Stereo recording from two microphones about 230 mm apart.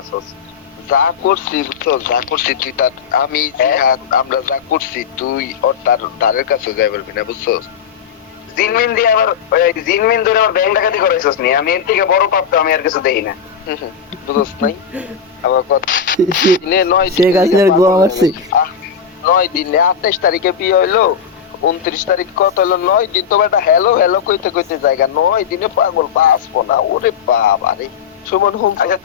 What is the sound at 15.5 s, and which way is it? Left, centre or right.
Speech, left.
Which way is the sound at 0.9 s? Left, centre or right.
Left.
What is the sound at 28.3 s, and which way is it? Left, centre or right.
Speech, left.